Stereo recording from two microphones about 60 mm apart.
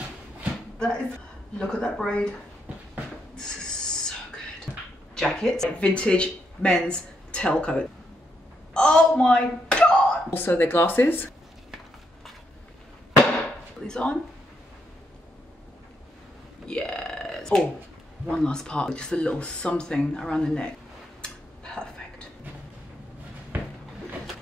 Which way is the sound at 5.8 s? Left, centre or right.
Centre.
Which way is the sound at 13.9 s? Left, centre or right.
Centre.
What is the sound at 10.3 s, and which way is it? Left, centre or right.
Speech, left.